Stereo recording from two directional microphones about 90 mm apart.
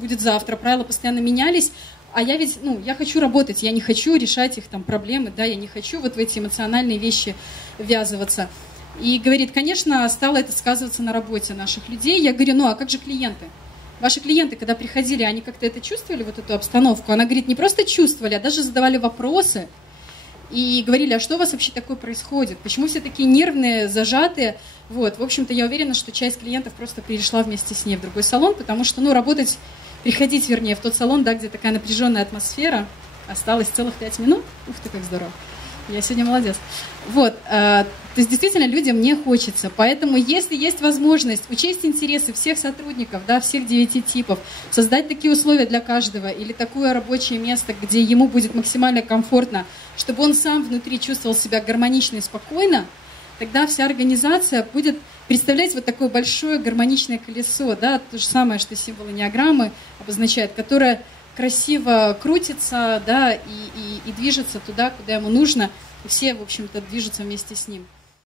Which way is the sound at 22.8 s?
50° left (ahead or behind).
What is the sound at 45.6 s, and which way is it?
Speech, 45° left (ahead or behind).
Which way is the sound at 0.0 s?
50° left (ahead or behind).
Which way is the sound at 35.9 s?
45° left (ahead or behind).